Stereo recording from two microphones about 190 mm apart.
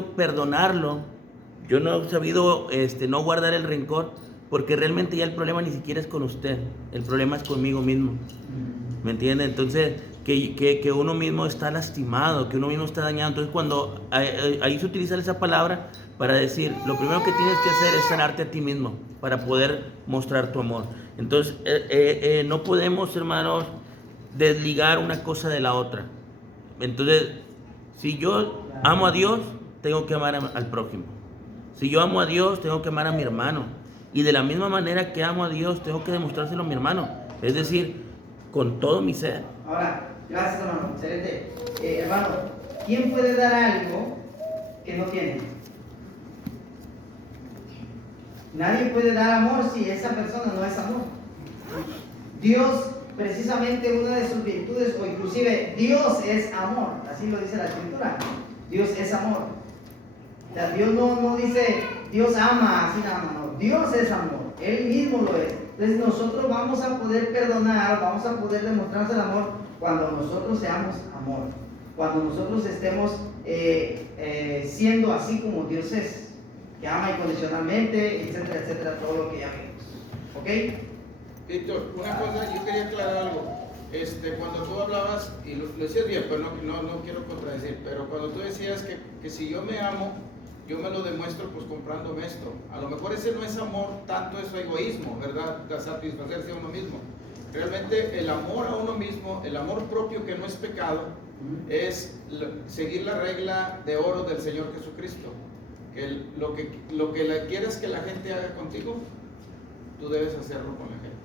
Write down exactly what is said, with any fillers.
perdonarlo, yo no he sabido este, no guardar el rencor, porque realmente ya el problema ni siquiera es con usted, el problema es conmigo mismo, ¿me entiende? Entonces, que, que, que uno mismo está lastimado, que uno mismo está dañado. Entonces, cuando ahí, ahí se utiliza esa palabra para decir, lo primero que tienes que hacer es sanarte a ti mismo, para poder mostrar tu amor. Entonces, eh, eh, eh, no podemos, hermanos, desligar una cosa de la otra. Entonces, si yo amo a Dios, tengo que amar a, al prójimo. Si yo amo a Dios, tengo que amar a mi hermano. Y de la misma manera que amo a Dios, tengo que demostrárselo a mi hermano. Es decir, con todo mi ser. Ahora, gracias, hermano. Excelente. Eh, hermano, ¿quién puede dar algo que no tiene? Nadie puede dar amor si esa persona no es amor. Dios, precisamente una de sus virtudes, o inclusive Dios es amor. Así lo dice la Escritura. Dios es amor. O sea, Dios no, no dice Dios ama, así nada más. No. Dios es amor. Él mismo lo es. Entonces nosotros vamos a poder perdonar, vamos a poder demostrarse el amor cuando nosotros seamos amor. Cuando nosotros estemos eh, eh, siendo así como Dios es. Que ama incondicionalmente, etcétera, etcétera, todo lo que ya vimos. ¿Ok? Víctor, una cosa, yo quería aclarar algo. Este, cuando tú hablabas, y lo, lo decías bien, pero no, no, no quiero contradecir, pero cuando tú decías que, que si yo me amo, yo me lo demuestro pues comprándome esto. A lo mejor ese no es amor, tanto es egoísmo, ¿verdad? Satisfacerse a uno mismo. Realmente el amor a uno mismo, el amor propio que no es pecado, es seguir la regla de oro del Señor Jesucristo. Que lo que, lo que quieras que la gente haga contigo, tú debes hacerlo con la gente.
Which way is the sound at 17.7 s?
15° right (ahead or behind).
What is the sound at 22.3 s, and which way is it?
A man's voice, 15° right (ahead or behind).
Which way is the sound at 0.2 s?
15° right (ahead or behind).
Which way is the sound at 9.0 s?
15° right (ahead or behind).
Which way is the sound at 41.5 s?
25° right (ahead or behind).